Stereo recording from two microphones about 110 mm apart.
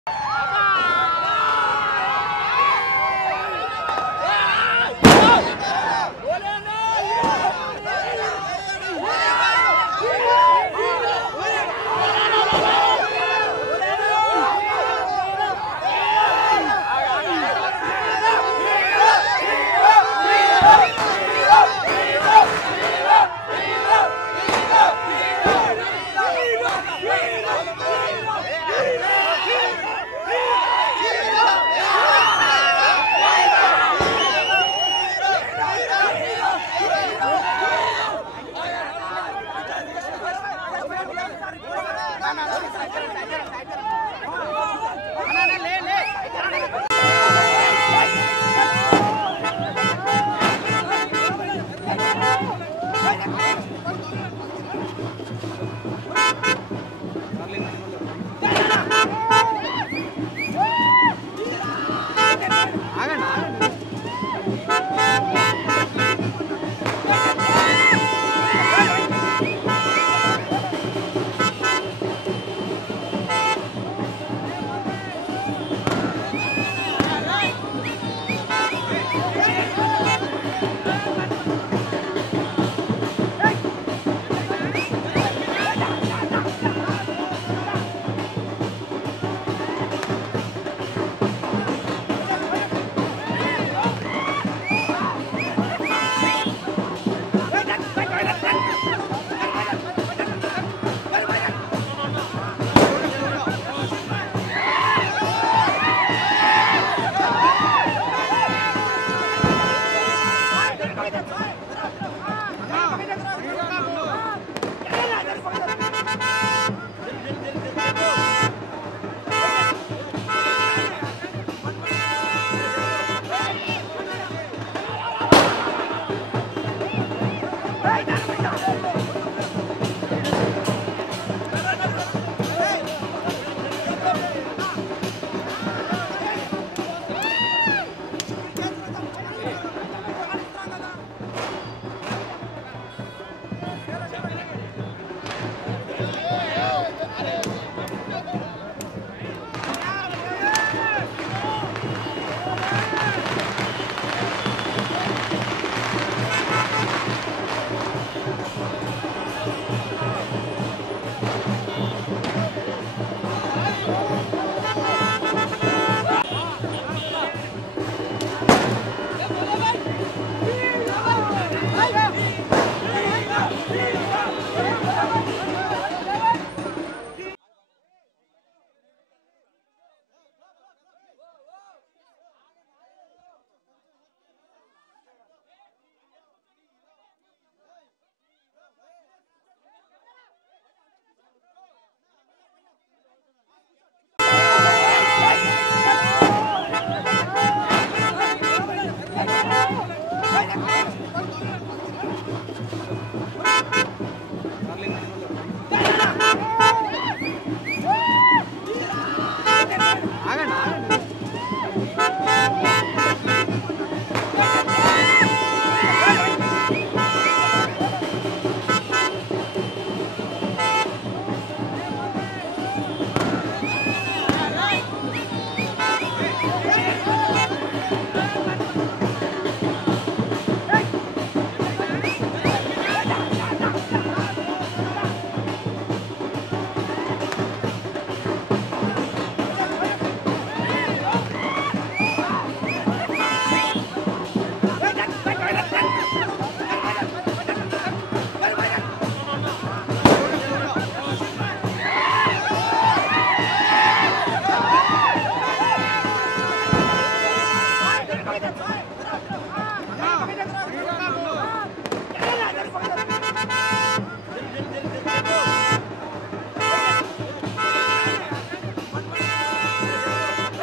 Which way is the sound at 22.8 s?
45° left (ahead or behind).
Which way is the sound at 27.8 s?
40° left (ahead or behind).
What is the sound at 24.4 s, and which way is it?
Battle cry, 45° left (ahead or behind).